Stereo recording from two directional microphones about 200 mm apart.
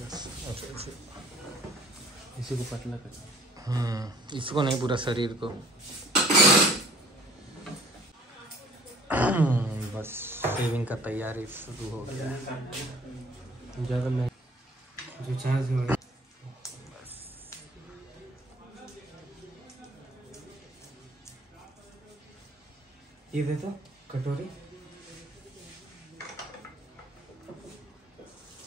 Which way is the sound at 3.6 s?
15° right (ahead or behind).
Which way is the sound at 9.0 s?
5° right (ahead or behind).